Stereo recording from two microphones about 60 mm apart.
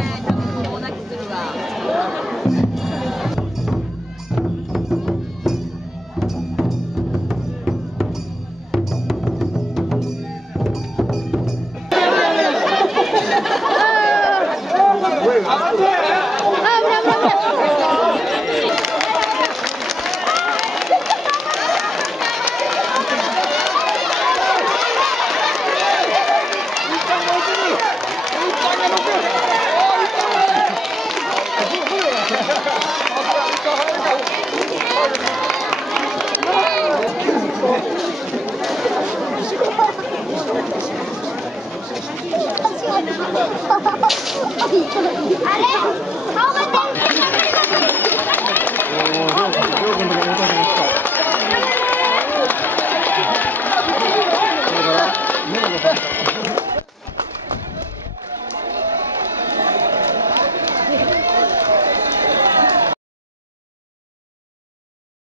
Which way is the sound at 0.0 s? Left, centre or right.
Centre.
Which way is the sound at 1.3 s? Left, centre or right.
Centre.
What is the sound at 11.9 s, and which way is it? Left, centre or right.
Chatter, centre.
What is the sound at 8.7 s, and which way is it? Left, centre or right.
Music, centre.